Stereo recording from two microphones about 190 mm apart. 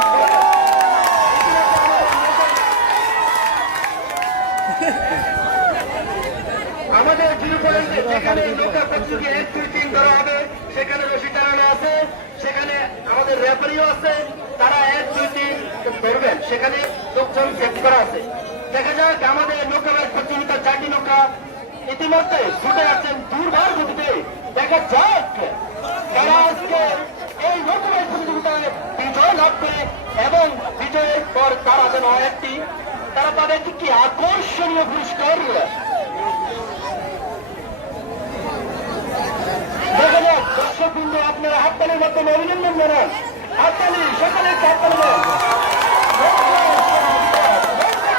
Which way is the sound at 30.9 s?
40° left (ahead or behind).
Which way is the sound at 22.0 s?
45° left (ahead or behind).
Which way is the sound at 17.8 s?
50° left (ahead or behind).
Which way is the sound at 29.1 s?
40° left (ahead or behind).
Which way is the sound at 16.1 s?
55° left (ahead or behind).